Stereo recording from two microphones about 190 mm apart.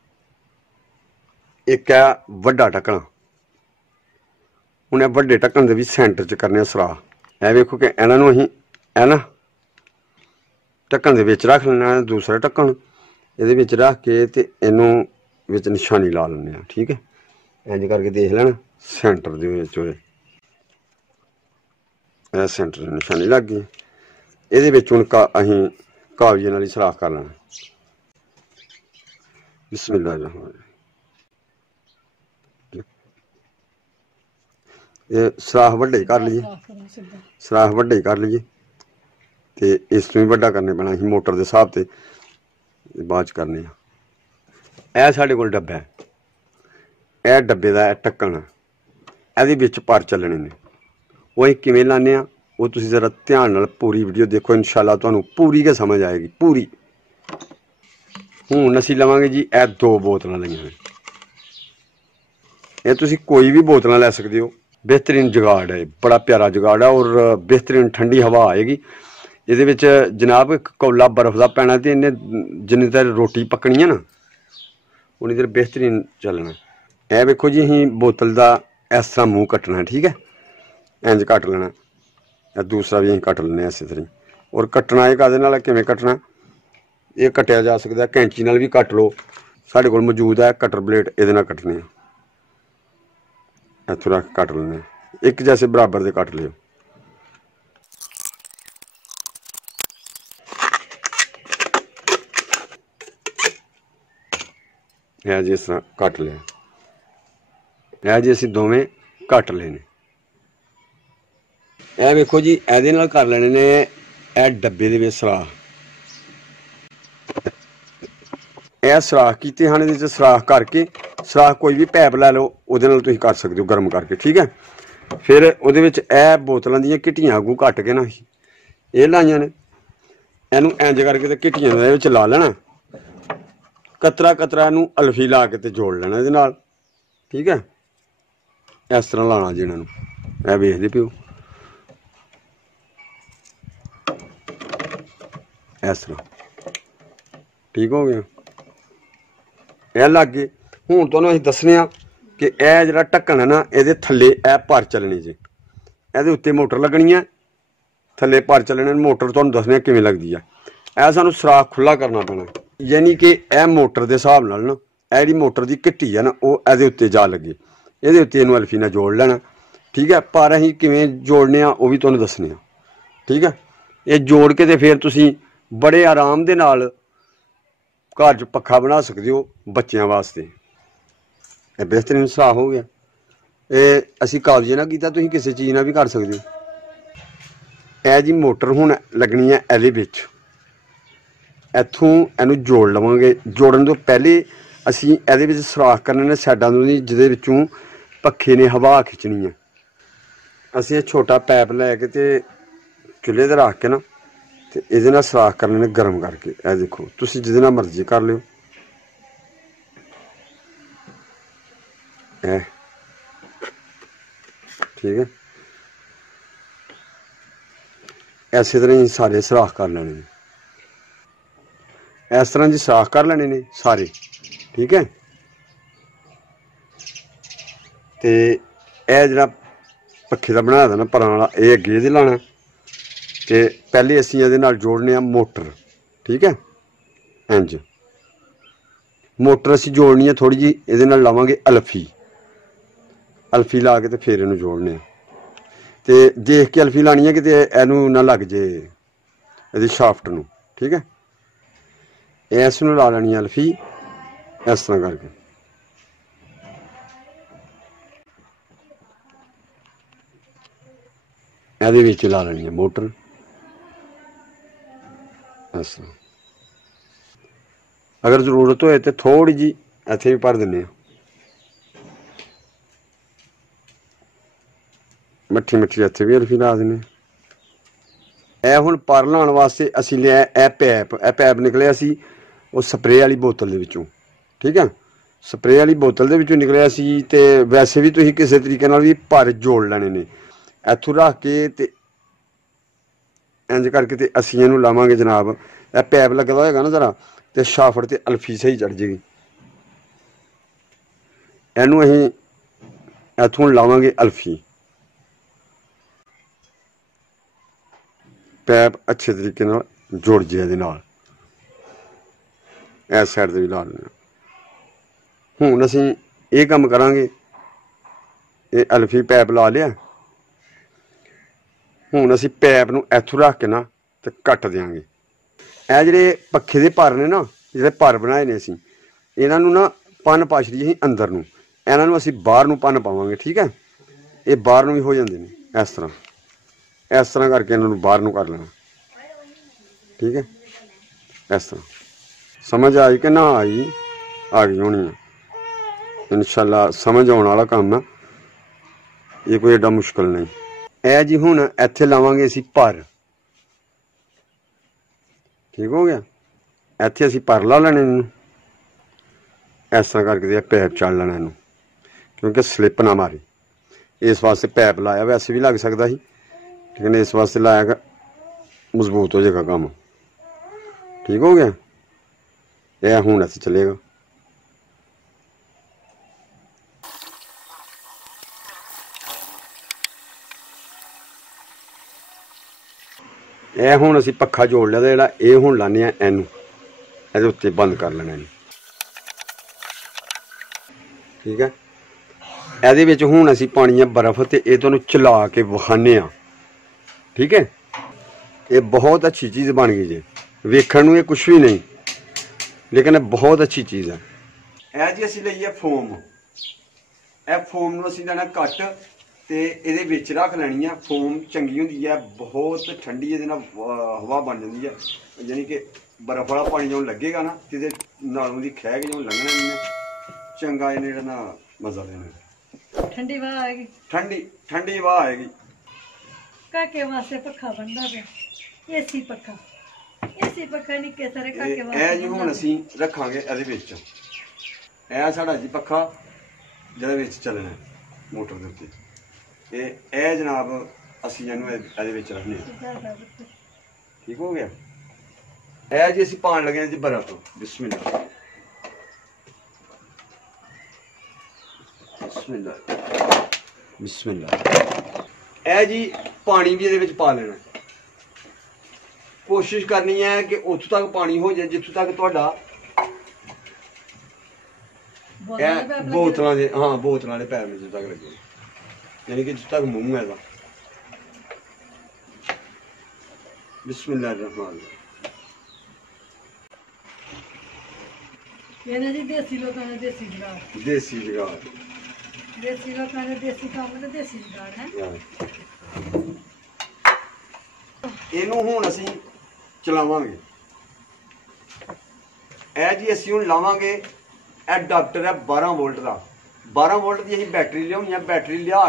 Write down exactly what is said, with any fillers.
एक है वड्डा ढक्कन, उन्हें वड्डे ढक्कन दे भी सेंटर च करने सरा। ए वेखो कि इन्हों अं है ना ढक्कन दे विच रख लेना, दूसरा ढक्कन ये विच रख के ते इनू विच निशानी ला लें। ठीक है, इंज करके देख लेना सेंटर दे विच ए सेंटर निशानी लग गई। ये विच हुण का अहीं कागज़ नाल सराख कर लेना। बिस्मिल्लाह ये सराख वड्डे ही कर लीए, सराख वड्डे ही कर लीए तो इस भी वड्डा करने पैना। असीं मोटर के हिसाब से बाद च करने। यह साढ़े कोल डब्बा है, यह डब्बे का ढक्कन है, ये पर चलने ने वो असीं किवें लाने आ वो तुसीं जरा ध्यान नाल पूरी वीडियो देखो, इंशाअल्लाह तुहानूं पूरी के समझ आएगी पूरी। हुण असीं लवांगे जी यह दो बोतलां लईआं ने, यह तुसीं कोई भी बोतलां लै सकदे हो। बेहतरीन जुगाड़ है, बड़ा प्यारा जुगाड़ है और बेहतरीन ठंडी हवा आएगी। ये विच जनाब एक कौला बर्फ का पैना तो इन्हें जिन्नी देर रोटी पकनी है ना उन्नी देर बेहतरीन चलना। यह वेखो जी अं बोतल का इस तरह मूँह कट्टना है। ठीक है, इंज कट लेना, दूसरा भी अं कट लें इस तरह। और कट्टना ये कहदे नाल किवें कट्टना, ये कट्टिया जा सकता, कैंची नाल भी कट लो, साढ़े कोल मौजूद है कटर ब्लेड, ये नाल कट्टने इत्थों रख कट लें, एक जैसे बराबर दे कट लियो। है जी इस तरह कट लिया, है जी असीं दोवें कट लेने। यह वेखो जी एहदे नाल कर लेने ने यह डब्बे दे विच सराख, यह सराख कीते हैं, इहदे च सराख करके सराख कोई भी पैप लै लो उहदे नाल तुसीं कर सकदे हो गर्म करके। ठीक है, फिर उहदे विच यह बोतलों दीयां घिटियां अगू कट के ना ये लाइयां ने, इहनूं इंज करके ते घिटियां दे विच ला लेना, कतरा कतरा इनू अल्फी ला के जोड़ लेना ये नाल। ठीक है, इस तरह लाना जी इन्हों, यह वेखदे पिओ इस तरह। ठीक हो गया, यह लग गए। हुण तुहानूं असीं दस्सने आ कि यह जिहड़ा ढक्कन है ना ये थल्ले यह पर चलनी जी, ये उत्ते मोटर लगनी है, थल्ले पर चलने। मोटर तुहानूं दस्सने किवें लगदी है। यह सानूं सराख खुला करना पैना, यानी कि यह मोटर के हिसाब नाल ना यह जी मोटर की घिट्टी है ना वो ये उत्ते जा लगे, ये उत्ते इनू अल्फी नाल जोड़ लेना। ठीक है, पर असीं किवें जोड़ने आ वो भी तुहानूं दस्सने आ। ठीक है, ये जोड़ के तो फिर तुसीं बड़े आराम दे नाल घर च पक्खा बना सकते हो बच्चों वास्ते। यह बेहतरीन सराख हो गया। ये असीं कागज़ ना कीता, तुसीं किसी चीज़ नाल भी कर सकते हो। यह जी मोटर हुण लगनी है इहदे विच, इत्थों इनू जोड़ लवांगे। जोड़न तो पहले असीं इहदे विच सराख करने ने साइडां तो जिहदे विचों पक्खे ने हवा खिंचनी है। असीं एक छोटा पैप लैके ते चुल्हे ते रख के ना ते इहदे नाल सराख करने ने गर्म करके। यह देखो तुसीं जिहदे नाल मर्जी कर लिओ। ए ठीक है, इस तरह ही सारे सराख कर लेने ने, इस तरह जी सराख कर लेने ने सारे। ठीक है, तो यह जो पक्खे का बनाया था ना परां वाला ये अगे दे लाना, तो पहले असीं इहदे नाल जोड़ने आ मोटर। ठीक है, इंज मोटर असीं जोड़नी है थोड़ी जी, इहदे नाल लावांगे अल्फी, अल्फी ला के तो फिर इनू जोड़ने, तो देख के अल्फी लानी है कि इनू ना लग जे इहदी शाफ्ट नू। ठीक है, इस नू ला लेनी अल्फी इस तरह करके। ਇਹਦੇ ਵਿੱਚ ਲਾ ਲੈਣੀ ਹੈ ਮੋਟਰ ਇਸ ਤਰ੍ਹਾਂ। अगर जरूरत होए तो थोड़ी जी इत्थे भी भर दिन्ने मट्ठी मट्ठी इत्थे भी अल्फी ला दिन्ने। ए हुण पर लाउण वास्ते असीं लिया ए पैप ए पैप निकलिया सी वो स्प्रे वाली बोतल दे विचों, ठीक है। स्प्रे वाली बोतल दे विचों निकलिया सी ते वैसे भी तुसीं किसी तरीके नाल भी पर जोड़ लैणे ने। इत्थों रख के ते इंज करके ते असीं इहनूं लावांगे जनाब। ए पैप लग्गे दा होएगा ना जरा तो शाफड़ ते अल्फी सही चढ़ जाएगी। इनू असीं इत्थों लावांगे अल्फी। पैप अच्छे तरीके नाल जुड़ जाए दे नाल। इस साइड ते भी ला लेना। हुण असीं ये काम करांगे। ये अल्फी पैप ला लिया। हुण असीं पैप नूं इत्थों रख के ना ते कट देंगे। ਇਹ ਜਿਹੜੇ ਪੱਖੇ ਦੇ ਪਰ ਨੇ ਨਾ, ਜਿਹੜੇ ਪਰ ਬਣਾਏ ਨੇ ਅਸੀਂ, ਇਹਨਾਂ ਨੂੰ ਨਾ ਪੰਨ ਪਾ ਛੜੀਏ ਅਸੀਂ ਅੰਦਰ ਨੂੰ, ਇਹਨਾਂ ਨੂੰ ਅਸੀਂ ਬਾਹਰ ਨੂੰ ਪੰਨ ਪਾਵਾਂਗੇ, ਠੀਕ ਹੈ। ਇਹ ਬਾਹਰ ਨੂੰ ਵੀ ਹੋ ਜਾਂਦੇ ਨੇ ਇਸ ਤਰ੍ਹਾਂ, ਇਸ ਤਰ੍ਹਾਂ ਕਰਕੇ ਇਹਨਾਂ ਨੂੰ ਬਾਹਰ ਨੂੰ ਕਰ ਲੈਣਾ, ਠੀਕ ਹੈ। ਇਸ ਤਰ੍ਹਾਂ ਸਮਝ ਆਈ ਕਿ ਨਾ ਆਈ? ਆ ਗਈ ਹੋਣੀ ਹੈ ਇਨਸ਼ਾਅੱਲਾ। ਸਮਝ ਆਉਣ ਵਾਲਾ ਕੰਮ ਹੈ, ਇਹ ਕੋਈ ਏਡਾ ਮੁਸ਼ਕਿਲ ਨਹੀਂ। ਇਹ ਜੀ ਹੁਣ ਇੱਥੇ ਲਾਵਾਂਗੇ ਅਸੀਂ ਪਰ, ठीक हो गया। इत्थे असीं पर ला लैने इनू इस तरह करके पैप चढ़ लेना इनू, क्योंकि स्लिप ना मारे। इस वास्ते पैप लाया, वैसे भी लग सकता ही, लेकिन इस वास्ते लाया मजबूत हो जाएगा काम, ठीक हो गया। यह हुण ऐसे चलेगा। यह हुण असीं पक्खा जोड़ लिया जिहड़ा ये हुण लाने इनू इहदे उत्ते बंद कर लेना इनू, ठीक है। इहदे विच हुण असीं पानी है बर्फ ते इह तुहानूं चला के विखाने आ, ठीक है। ये बहुत अच्छी चीज़ बन गई जे, वेखण नूं ये कुछ भी नहीं, लेकिन बहुत अच्छी चीज़ है। यह जी असीं लई है फोम। यह फोम नूं असीं देना कट ते इहदे विच रख लैनी है। फोम चंगी हुंदी है, बहुत ठंडी, इहदे नाल हवा बन जाती है, यानी कि बर्फ वाला पानी जो लगेगा ना तो नालों की खैग जो लंघना इन्हें चंगा इन्हें ना मजा लेना। ठंडी हवा आएगी, ठंडी ठंडी हवा आएगी। काके वास्ते पक्खा बनदा पिया, एसी पक्खा, एसी पक्खा निक्के सारे काके वास्ते। ए जी हुण असीं रखांगे इहदे विच, ए साडा जी पक्खा जिहदे विच चलना मोटर दे उत्ते। ये ए जनाब असीं इहनूं इहदे विच रखने, ठीक हो गया। ए जी असीं पाण लगे जी बर्फ। बिस्मिल्लाह बिस्मिल्लाह बिस्मिल्लाह। ए जी पानी भी इहदे विच पा लेना। कोशिश करनी है कि उत्थों तक पानी हो जाए जित्थों तक तुहाडा बोतलों के, हाँ बोतलों के पैर में जित्थों तक लगे, यानी कि जित्थों तक मुंह है। बिस्मिल्लाहिर्रहमान। ये ना जी देसी लोगों ने देसी जुगाड़, देसी जुगाड़, देसी लोगों ने देसी काम ने देसी जुगाड़ है। इनू हुण असीं चलावांगे। ए जी असीं हुण लावांगे। ए डॉक्टर है बारह वोल्ट का, बारह वोल्ट की असीं बैटरी लियाउणी है। बैटरी लिया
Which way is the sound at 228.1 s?
5° left (ahead or behind).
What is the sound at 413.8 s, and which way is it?
A man's voice, 5° right (ahead or behind).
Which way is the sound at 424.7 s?
10° right (ahead or behind).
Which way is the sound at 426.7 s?
10° left (ahead or behind).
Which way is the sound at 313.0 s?
15° right (ahead or behind).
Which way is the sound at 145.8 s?
15° right (ahead or behind).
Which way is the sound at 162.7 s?
15° right (ahead or behind).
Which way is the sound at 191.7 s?
20° right (ahead or behind).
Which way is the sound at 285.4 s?
20° right (ahead or behind).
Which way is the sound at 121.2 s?
15° right (ahead or behind).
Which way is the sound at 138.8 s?
25° right (ahead or behind).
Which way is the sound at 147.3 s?
5° right (ahead or behind).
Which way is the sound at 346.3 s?
20° right (ahead or behind).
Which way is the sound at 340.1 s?
20° right (ahead or behind).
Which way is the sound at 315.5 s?
5° right (ahead or behind).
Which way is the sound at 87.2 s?
Centre (ahead or behind).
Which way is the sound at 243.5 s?
20° right (ahead or behind).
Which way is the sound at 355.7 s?
15° right (ahead or behind).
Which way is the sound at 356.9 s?
10° right (ahead or behind).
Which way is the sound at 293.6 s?
10° right (ahead or behind).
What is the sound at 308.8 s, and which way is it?
A man's voice, 15° right (ahead or behind).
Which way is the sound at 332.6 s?
15° right (ahead or behind).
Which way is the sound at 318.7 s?
15° right (ahead or behind).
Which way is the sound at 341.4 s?
20° right (ahead or behind).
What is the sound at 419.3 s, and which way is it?
Speech, centre (ahead or behind).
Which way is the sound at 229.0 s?
15° right (ahead or behind).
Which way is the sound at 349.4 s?
15° right (ahead or behind).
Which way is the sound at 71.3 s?
10° right (ahead or behind).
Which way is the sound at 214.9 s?
15° right (ahead or behind).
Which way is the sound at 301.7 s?
15° right (ahead or behind).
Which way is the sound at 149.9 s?
10° right (ahead or behind).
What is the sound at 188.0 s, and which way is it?
A man's voice, 20° right (ahead or behind).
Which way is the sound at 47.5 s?
15° right (ahead or behind).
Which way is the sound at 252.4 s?
20° right (ahead or behind).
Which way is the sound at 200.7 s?
15° right (ahead or behind).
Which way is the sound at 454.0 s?
25° right (ahead or behind).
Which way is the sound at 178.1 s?
15° right (ahead or behind).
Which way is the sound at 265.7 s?
25° right (ahead or behind).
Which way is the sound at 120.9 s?
5° left (ahead or behind).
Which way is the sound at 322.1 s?
5° right (ahead or behind).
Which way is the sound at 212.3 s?
15° right (ahead or behind).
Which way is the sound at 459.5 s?
5° left (ahead or behind).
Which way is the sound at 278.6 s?
20° right (ahead or behind).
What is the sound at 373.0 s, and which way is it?
Speech, 20° right (ahead or behind).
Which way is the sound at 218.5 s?
20° right (ahead or behind).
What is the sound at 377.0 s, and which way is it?
Ratchet, centre (ahead or behind).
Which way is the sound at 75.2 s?
5° left (ahead or behind).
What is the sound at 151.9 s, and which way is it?
A man's voice, 5° right (ahead or behind).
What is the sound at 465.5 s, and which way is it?
A man's voice, centre (ahead or behind).